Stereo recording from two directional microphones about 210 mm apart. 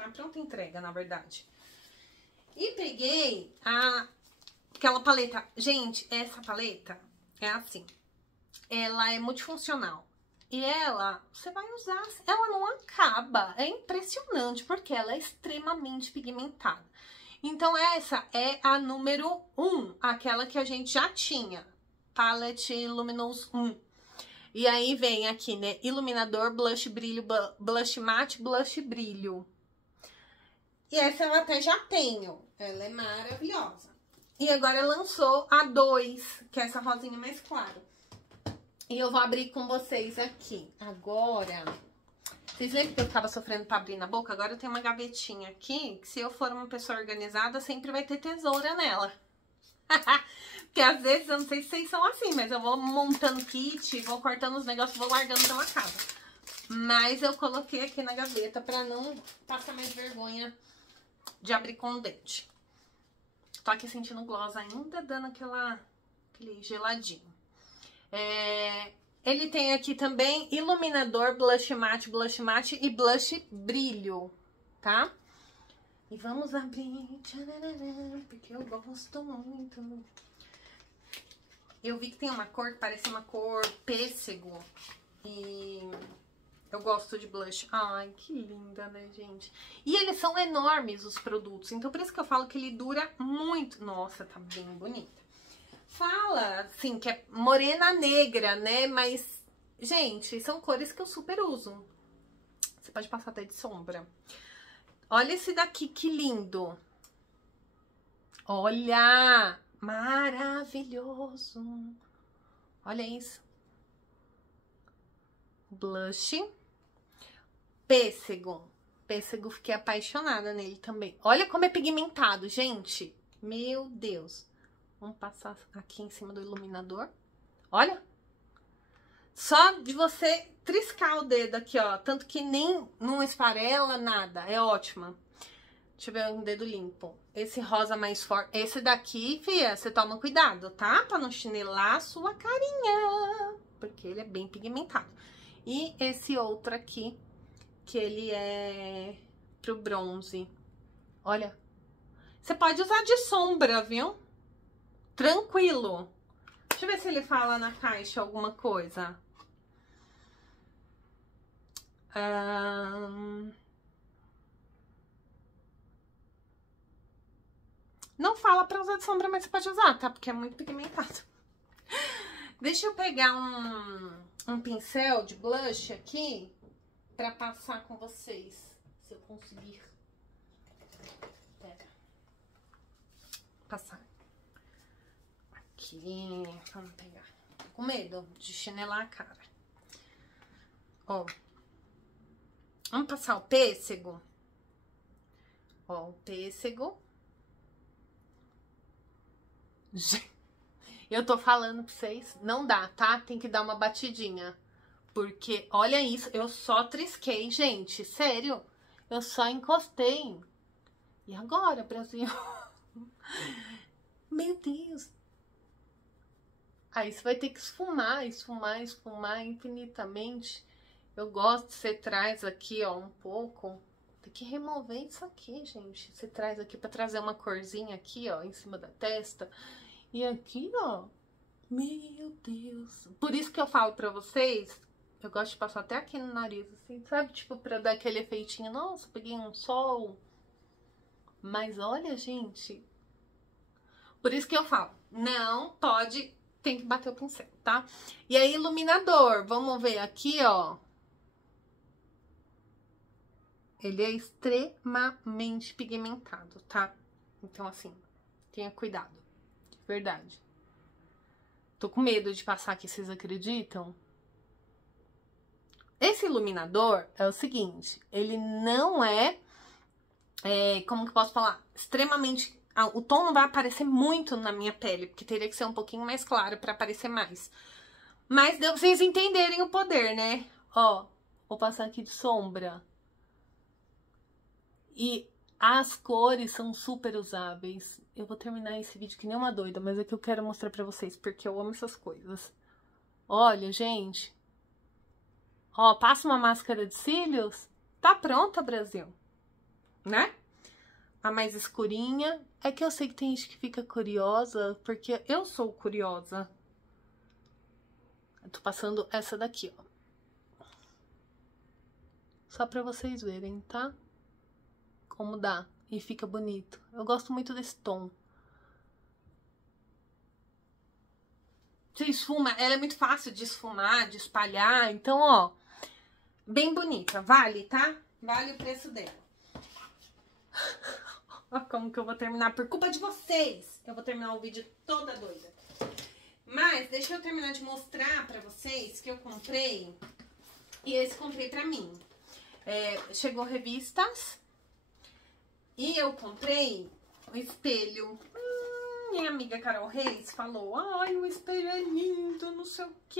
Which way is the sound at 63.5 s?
Centre (ahead or behind).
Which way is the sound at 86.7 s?
10° left (ahead or behind).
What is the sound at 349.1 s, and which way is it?
A woman's voice, 5° left (ahead or behind).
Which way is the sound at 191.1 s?
Centre (ahead or behind).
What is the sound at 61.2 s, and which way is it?
A woman's voice, 5° left (ahead or behind).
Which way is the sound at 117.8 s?
5° left (ahead or behind).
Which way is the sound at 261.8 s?
5° left (ahead or behind).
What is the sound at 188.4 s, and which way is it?
Speech, centre (ahead or behind).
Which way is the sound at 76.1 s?
10° left (ahead or behind).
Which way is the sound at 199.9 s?
5° left (ahead or behind).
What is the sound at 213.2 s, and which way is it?
Gasp, centre (ahead or behind).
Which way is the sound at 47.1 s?
Centre (ahead or behind).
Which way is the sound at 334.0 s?
20° left (ahead or behind).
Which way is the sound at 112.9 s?
Centre (ahead or behind).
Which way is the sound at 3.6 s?
5° left (ahead or behind).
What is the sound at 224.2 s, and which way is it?
Speech, centre (ahead or behind).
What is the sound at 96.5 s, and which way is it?
A woman's voice, 10° left (ahead or behind).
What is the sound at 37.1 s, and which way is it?
A woman's voice, 25° left (ahead or behind).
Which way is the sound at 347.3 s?
5° left (ahead or behind).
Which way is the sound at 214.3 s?
Centre (ahead or behind).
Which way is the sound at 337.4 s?
25° left (ahead or behind).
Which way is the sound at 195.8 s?
5° right (ahead or behind).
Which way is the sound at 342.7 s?
10° left (ahead or behind).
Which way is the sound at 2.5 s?
25° left (ahead or behind).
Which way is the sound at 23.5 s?
5° left (ahead or behind).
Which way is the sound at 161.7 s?
Centre (ahead or behind).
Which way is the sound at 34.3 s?
10° left (ahead or behind).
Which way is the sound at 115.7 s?
5° right (ahead or behind).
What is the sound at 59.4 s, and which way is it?
Speech, 35° left (ahead or behind).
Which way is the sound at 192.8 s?
Centre (ahead or behind).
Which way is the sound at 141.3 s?
Centre (ahead or behind).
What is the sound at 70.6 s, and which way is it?
Speech, 5° right (ahead or behind).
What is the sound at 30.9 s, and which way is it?
A woman's voice, 20° left (ahead or behind).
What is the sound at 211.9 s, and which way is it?
Speech, 5° left (ahead or behind).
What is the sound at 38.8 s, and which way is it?
A woman's voice, 25° left (ahead or behind).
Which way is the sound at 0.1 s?
10° left (ahead or behind).